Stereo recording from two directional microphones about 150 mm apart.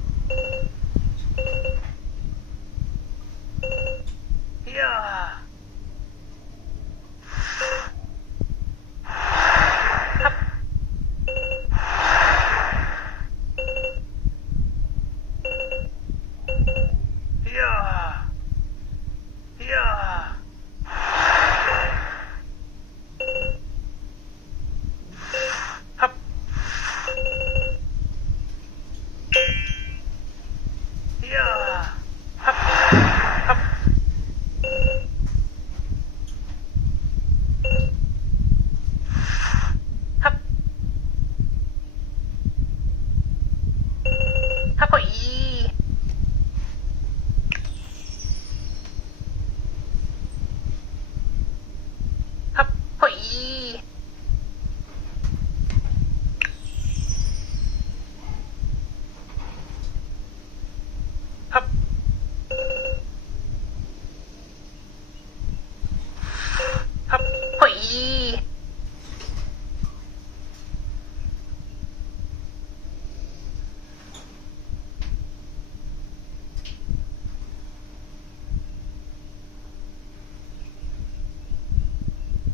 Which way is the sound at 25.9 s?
10° right (ahead or behind).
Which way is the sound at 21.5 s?
20° right (ahead or behind).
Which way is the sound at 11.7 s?
20° right (ahead or behind).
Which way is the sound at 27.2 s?
10° right (ahead or behind).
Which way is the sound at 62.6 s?
15° right (ahead or behind).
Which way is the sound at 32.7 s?
20° right (ahead or behind).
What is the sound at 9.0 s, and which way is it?
Snort, 20° right (ahead or behind).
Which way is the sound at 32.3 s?
5° right (ahead or behind).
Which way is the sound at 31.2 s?
15° right (ahead or behind).